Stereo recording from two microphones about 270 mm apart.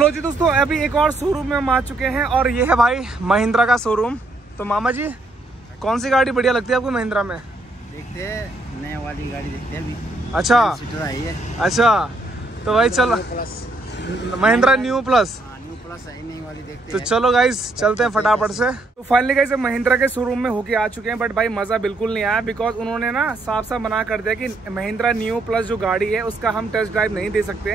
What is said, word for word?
तो जी दोस्तों अभी एक और शोरूम में हम आ चुके हैं और ये है भाई महिंद्रा का शोरूम। तो मामा जी कौन सी गाड़ी बढ़िया लगती है आपको महिंद्रा में? देखते हैं नया वाली गाड़ी देखते हैं अभी। अच्छा आई है। अच्छा तो भाई चलो Mahindra new plus new plus आई नई वाली देखते हैं। तो चलो गाइस चलते हैं फटाफट से। तो फाइनली गाइस महिंद्रा के शोरूम में होके आ चुके हैं बट भाई मजा बिल्कुल नहीं आया बिकॉज उन्होंने ना साफ साफ मना कर दिया कि महिंद्रा न्यू प्लस जो गाड़ी है उसका हम टेस्ट ड्राइव नहीं दे सकते।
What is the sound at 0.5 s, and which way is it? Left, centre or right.
Speech, centre.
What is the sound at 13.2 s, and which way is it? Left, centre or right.
Speech, left.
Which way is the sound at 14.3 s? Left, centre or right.
Centre.